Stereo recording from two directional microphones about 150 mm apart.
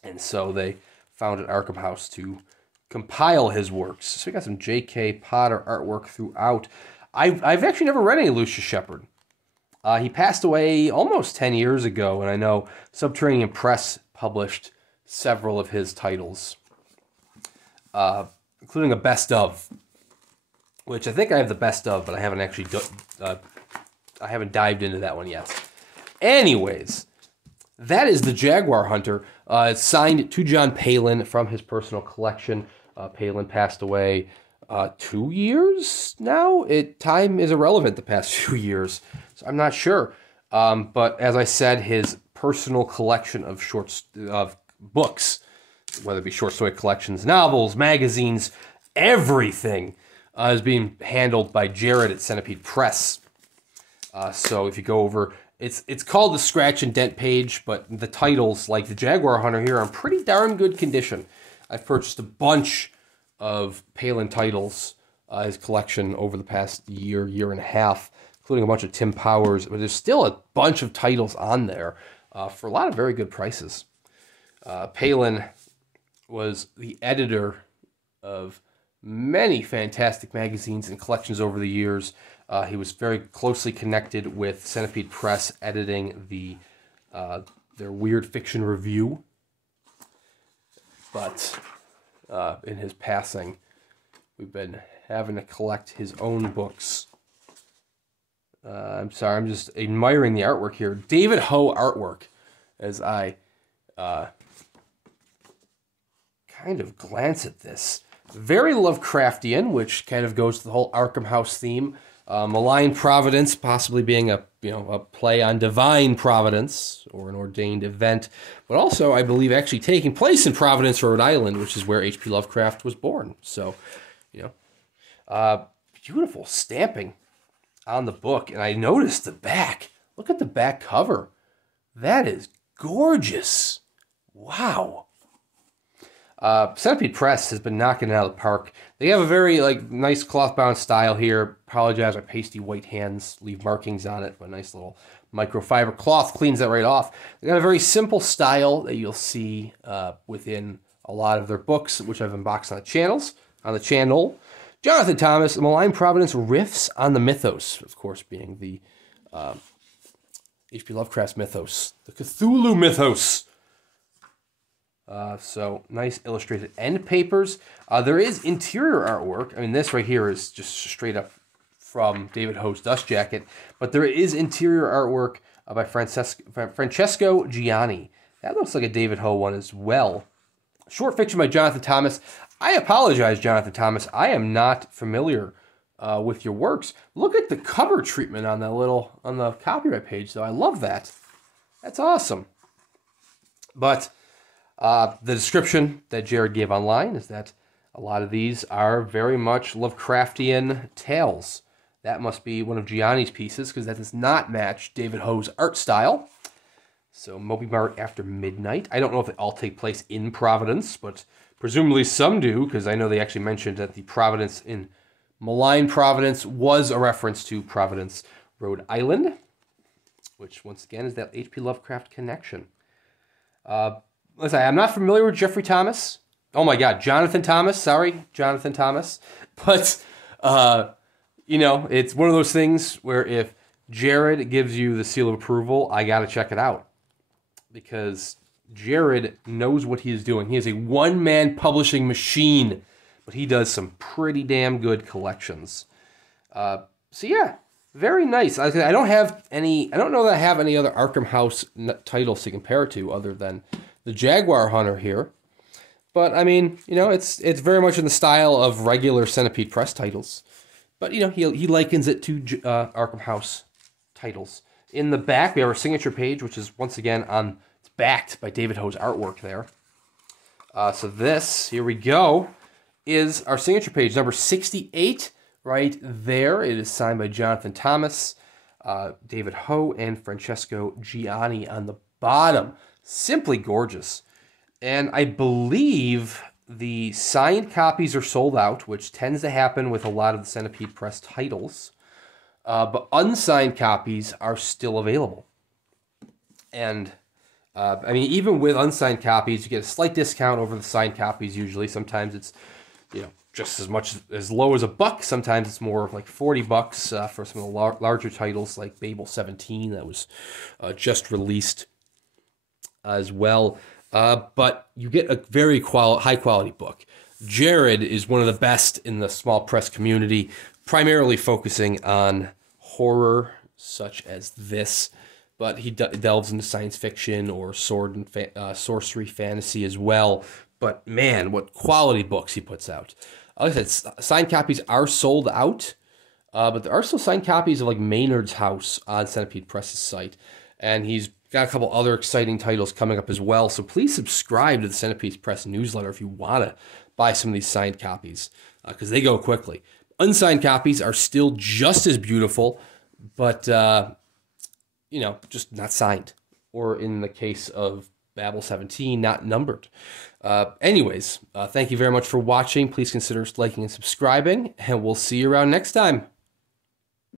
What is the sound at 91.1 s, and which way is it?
Speech, 10° right (ahead or behind).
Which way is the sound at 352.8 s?
40° right (ahead or behind).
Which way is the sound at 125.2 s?
5° right (ahead or behind).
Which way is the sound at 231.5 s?
Centre (ahead or behind).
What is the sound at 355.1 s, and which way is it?
Speech, 40° right (ahead or behind).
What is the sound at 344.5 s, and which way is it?
Speech, 75° right (ahead or behind).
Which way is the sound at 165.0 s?
10° right (ahead or behind).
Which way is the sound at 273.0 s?
10° right (ahead or behind).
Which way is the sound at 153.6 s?
15° right (ahead or behind).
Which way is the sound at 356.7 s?
10° right (ahead or behind).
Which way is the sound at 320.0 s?
65° right (ahead or behind).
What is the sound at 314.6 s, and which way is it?
Speech, 40° right (ahead or behind).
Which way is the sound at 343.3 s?
85° right.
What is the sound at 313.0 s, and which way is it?
Speech, 50° right (ahead or behind).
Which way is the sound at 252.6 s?
30° right (ahead or behind).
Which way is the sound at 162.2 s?
15° right (ahead or behind).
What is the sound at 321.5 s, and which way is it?
Speech, 45° right (ahead or behind).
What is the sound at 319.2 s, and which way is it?
Speech, 20° right (ahead or behind).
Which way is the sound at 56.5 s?
20° right (ahead or behind).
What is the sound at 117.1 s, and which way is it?
Speech, 50° right (ahead or behind).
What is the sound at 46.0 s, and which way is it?
Speech, 20° right (ahead or behind).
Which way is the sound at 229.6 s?
15° right (ahead or behind).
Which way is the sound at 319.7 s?
40° right (ahead or behind).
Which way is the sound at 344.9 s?
40° right (ahead or behind).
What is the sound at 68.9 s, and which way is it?
Speech, 20° right (ahead or behind).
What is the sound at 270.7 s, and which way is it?
Speech, 5° left (ahead or behind).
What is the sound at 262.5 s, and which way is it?
Speech, 5° right (ahead or behind).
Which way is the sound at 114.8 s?
40° right (ahead or behind).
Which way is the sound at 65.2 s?
25° right (ahead or behind).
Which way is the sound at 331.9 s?
40° right (ahead or behind).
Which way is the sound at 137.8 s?
15° right (ahead or behind).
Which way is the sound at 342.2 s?
25° right (ahead or behind).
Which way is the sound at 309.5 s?
35° right (ahead or behind).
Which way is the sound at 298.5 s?
20° right (ahead or behind).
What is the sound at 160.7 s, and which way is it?
Speech, 30° right (ahead or behind).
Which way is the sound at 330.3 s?
80° right.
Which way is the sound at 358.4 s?
40° right (ahead or behind).